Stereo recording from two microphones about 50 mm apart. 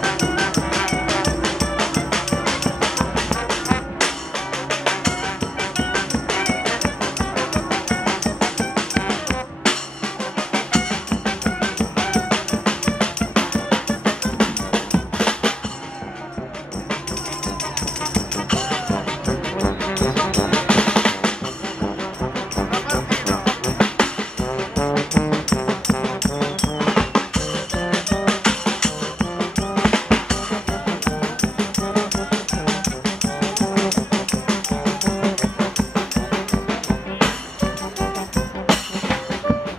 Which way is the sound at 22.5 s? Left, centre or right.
Centre.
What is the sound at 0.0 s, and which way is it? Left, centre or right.
Music, centre.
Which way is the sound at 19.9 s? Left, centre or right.
Left.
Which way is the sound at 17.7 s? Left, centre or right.
Centre.